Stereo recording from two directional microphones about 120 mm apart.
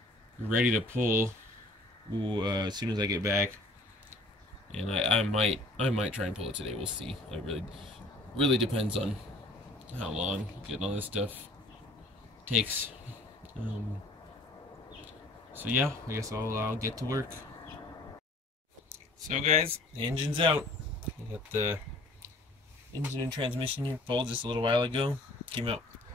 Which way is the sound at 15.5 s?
15° right (ahead or behind).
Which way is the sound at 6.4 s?
55° right (ahead or behind).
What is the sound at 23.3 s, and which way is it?
Speech, 45° right (ahead or behind).